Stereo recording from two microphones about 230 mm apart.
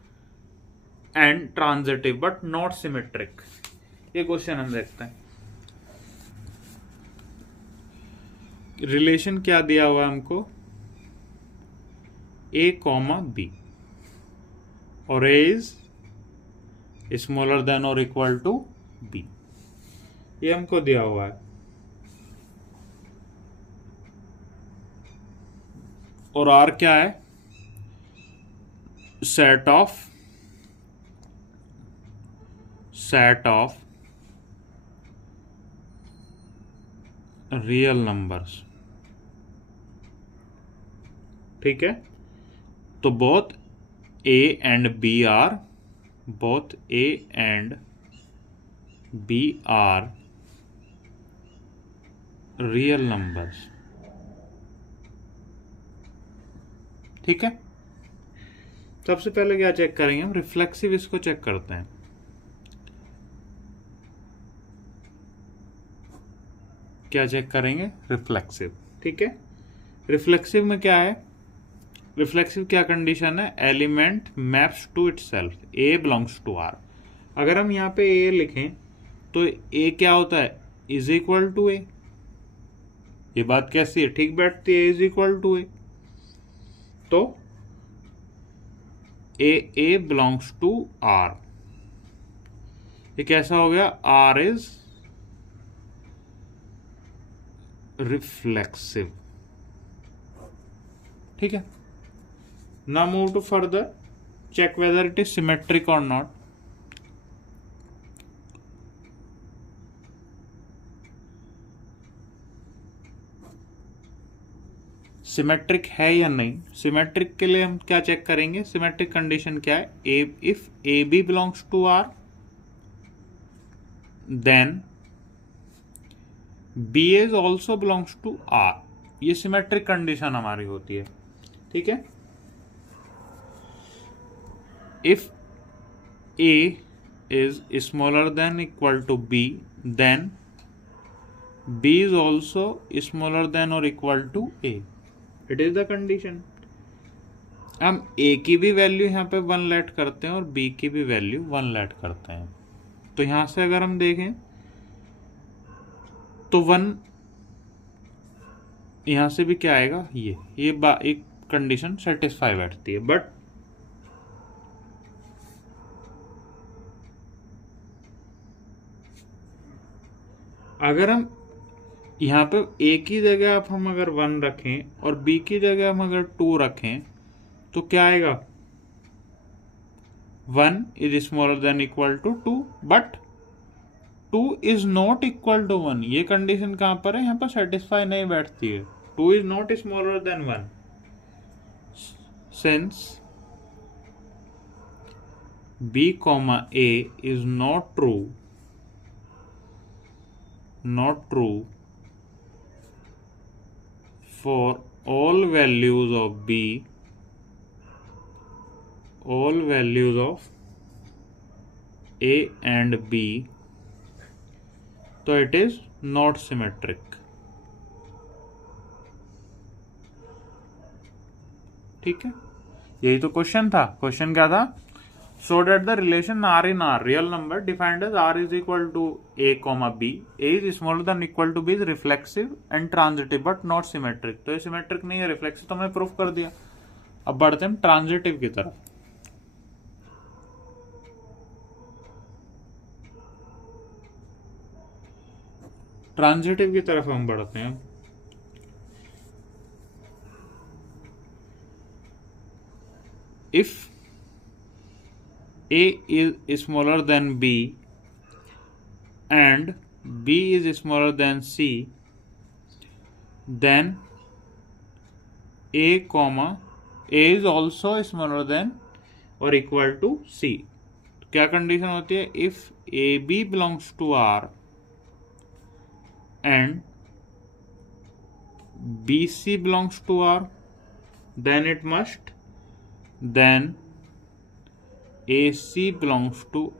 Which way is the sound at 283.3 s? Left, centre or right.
Left.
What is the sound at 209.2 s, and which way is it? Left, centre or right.
Speech, left.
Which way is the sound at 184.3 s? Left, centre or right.
Left.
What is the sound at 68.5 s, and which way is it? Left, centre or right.
Speech, left.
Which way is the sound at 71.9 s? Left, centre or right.
Left.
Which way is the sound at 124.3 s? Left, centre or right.
Left.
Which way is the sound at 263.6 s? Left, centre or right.
Left.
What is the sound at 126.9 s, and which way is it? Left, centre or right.
Speech, left.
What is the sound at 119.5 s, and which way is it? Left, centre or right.
Speech, left.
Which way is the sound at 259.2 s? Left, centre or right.
Left.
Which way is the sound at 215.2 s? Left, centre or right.
Left.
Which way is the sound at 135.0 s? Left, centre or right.
Left.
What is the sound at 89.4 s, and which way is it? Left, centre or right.
Speech, left.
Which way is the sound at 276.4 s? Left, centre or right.
Left.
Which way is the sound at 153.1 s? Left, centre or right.
Left.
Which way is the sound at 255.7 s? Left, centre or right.
Left.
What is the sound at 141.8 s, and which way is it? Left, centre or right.
Speech, left.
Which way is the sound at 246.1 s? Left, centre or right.
Left.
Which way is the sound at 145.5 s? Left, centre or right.
Left.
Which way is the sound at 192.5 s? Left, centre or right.
Left.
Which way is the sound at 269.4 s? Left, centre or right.
Left.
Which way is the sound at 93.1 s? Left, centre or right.
Left.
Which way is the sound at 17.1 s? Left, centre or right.
Left.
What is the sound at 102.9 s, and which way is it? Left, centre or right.
Speech, left.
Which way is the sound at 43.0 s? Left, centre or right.
Left.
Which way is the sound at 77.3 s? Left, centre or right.
Left.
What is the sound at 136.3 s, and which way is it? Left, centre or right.
Speech, left.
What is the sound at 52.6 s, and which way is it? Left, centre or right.
Speech, left.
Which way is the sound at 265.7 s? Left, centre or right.
Left.